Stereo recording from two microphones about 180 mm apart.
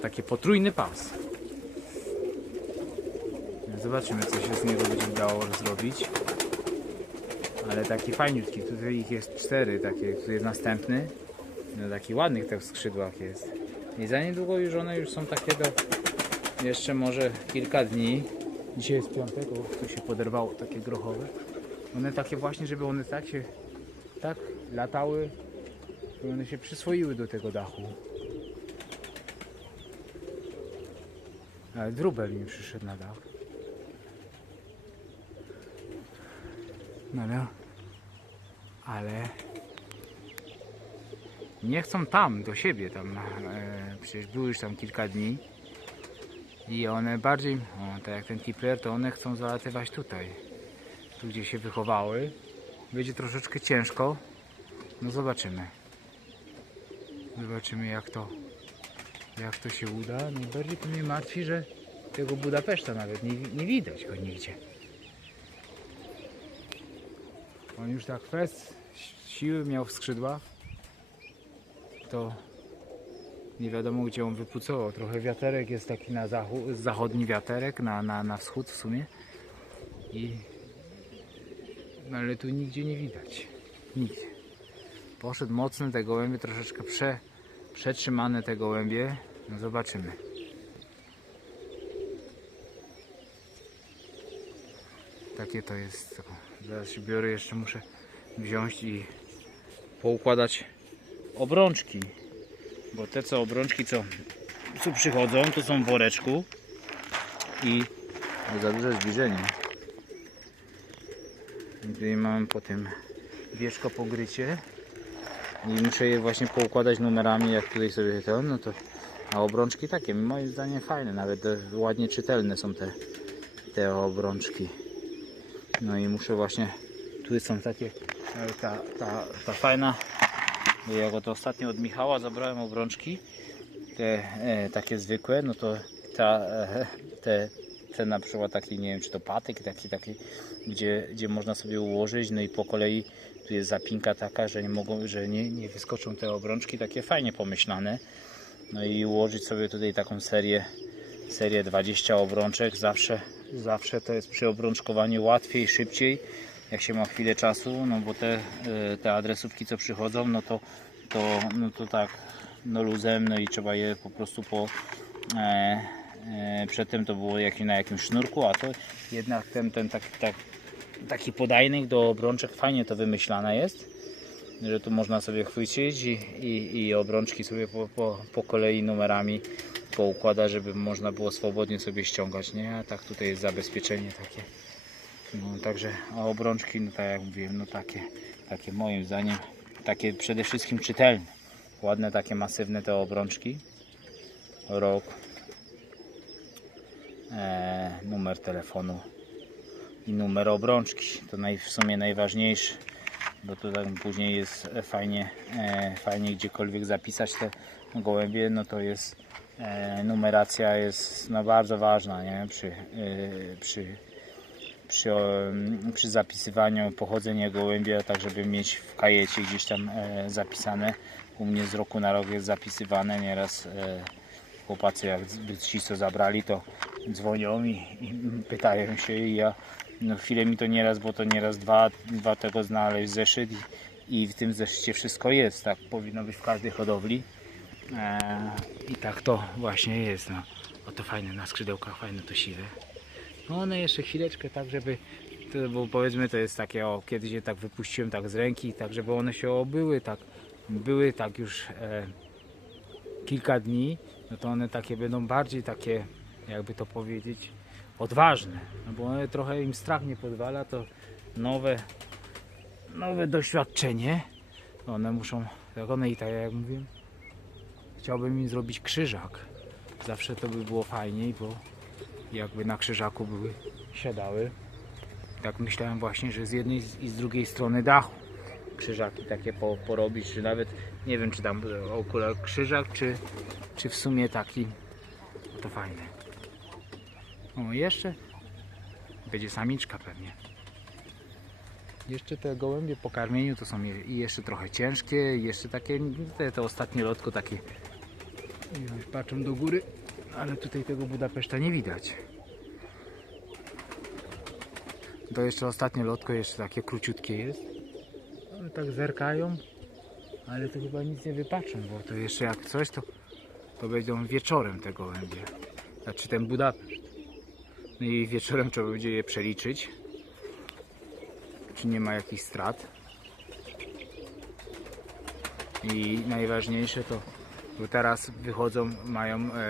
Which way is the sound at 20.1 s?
10° right (ahead or behind).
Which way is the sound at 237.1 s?
30° left (ahead or behind).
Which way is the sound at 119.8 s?
25° left (ahead or behind).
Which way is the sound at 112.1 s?
Centre (ahead or behind).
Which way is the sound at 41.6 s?
5° left (ahead or behind).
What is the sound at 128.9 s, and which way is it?
Speech, centre (ahead or behind).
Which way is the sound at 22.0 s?
5° right (ahead or behind).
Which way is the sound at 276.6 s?
35° left (ahead or behind).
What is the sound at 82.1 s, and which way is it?
Speech, centre (ahead or behind).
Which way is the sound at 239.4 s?
10° left (ahead or behind).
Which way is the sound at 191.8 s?
20° left (ahead or behind).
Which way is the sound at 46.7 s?
10° left (ahead or behind).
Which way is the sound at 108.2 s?
10° left (ahead or behind).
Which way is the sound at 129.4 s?
20° left (ahead or behind).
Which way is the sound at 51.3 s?
10° left (ahead or behind).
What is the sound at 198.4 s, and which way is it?
Speech, 25° left (ahead or behind).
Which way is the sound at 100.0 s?
Centre (ahead or behind).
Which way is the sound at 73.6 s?
Centre (ahead or behind).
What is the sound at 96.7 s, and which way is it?
Speech, 5° left (ahead or behind).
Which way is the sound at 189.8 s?
30° left (ahead or behind).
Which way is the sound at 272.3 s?
10° left (ahead or behind).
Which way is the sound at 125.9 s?
25° left (ahead or behind).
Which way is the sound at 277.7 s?
15° left (ahead or behind).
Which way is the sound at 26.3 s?
5° right (ahead or behind).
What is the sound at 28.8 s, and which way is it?
Bird, 35° left (ahead or behind).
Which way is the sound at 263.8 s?
Centre (ahead or behind).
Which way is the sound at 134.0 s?
20° left (ahead or behind).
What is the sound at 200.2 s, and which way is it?
Speech, 20° left (ahead or behind).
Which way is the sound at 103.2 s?
15° left (ahead or behind).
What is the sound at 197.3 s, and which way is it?
Speech, 20° left (ahead or behind).